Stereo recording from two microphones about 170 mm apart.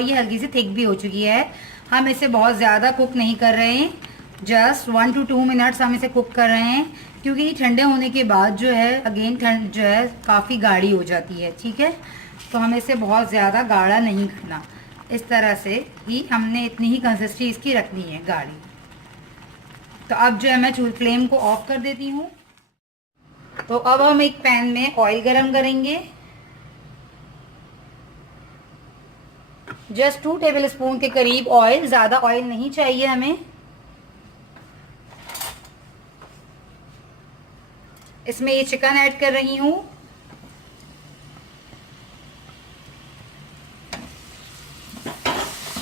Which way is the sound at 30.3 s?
20° right (ahead or behind).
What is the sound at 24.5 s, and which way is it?
A woman's voice, 65° right (ahead or behind).